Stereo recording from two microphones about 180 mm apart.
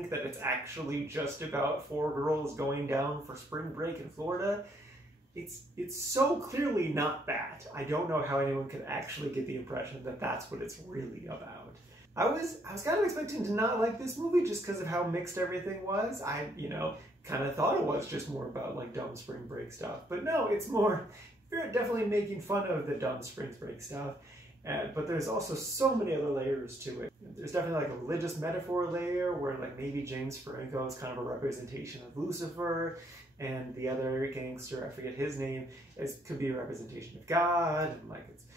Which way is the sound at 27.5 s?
15° right (ahead or behind).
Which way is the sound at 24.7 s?
15° right (ahead or behind).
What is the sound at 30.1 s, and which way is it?
Speech, 15° right (ahead or behind).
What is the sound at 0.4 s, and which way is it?
Speech, 15° right (ahead or behind).